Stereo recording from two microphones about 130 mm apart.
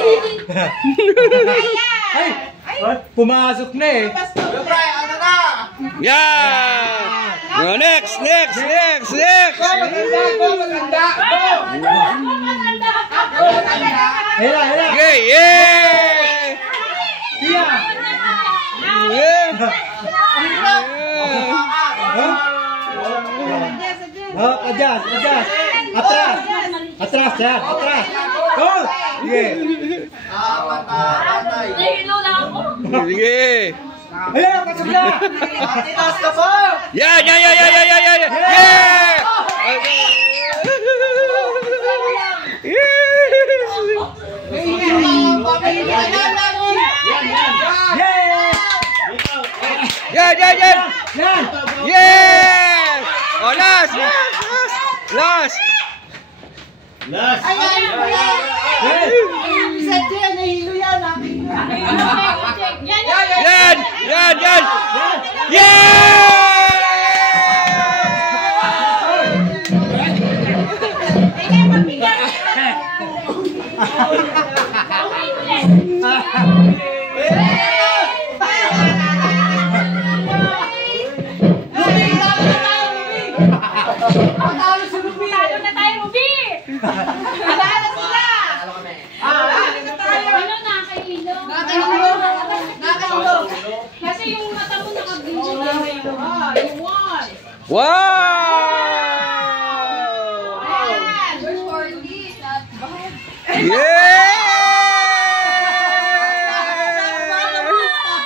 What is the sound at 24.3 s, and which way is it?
A man's voice, 90° left.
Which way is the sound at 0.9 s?
45° left (ahead or behind).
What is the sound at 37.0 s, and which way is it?
A man's voice, 40° left (ahead or behind).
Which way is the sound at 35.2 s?
40° left (ahead or behind).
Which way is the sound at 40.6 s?
45° left (ahead or behind).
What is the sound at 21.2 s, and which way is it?
Carnatic music, 40° left (ahead or behind).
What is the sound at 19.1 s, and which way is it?
Speech, 40° left (ahead or behind).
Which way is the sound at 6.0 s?
45° left (ahead or behind).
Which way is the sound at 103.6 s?
20° left (ahead or behind).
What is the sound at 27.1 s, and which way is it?
A man's voice, 90° left.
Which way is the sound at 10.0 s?
35° left (ahead or behind).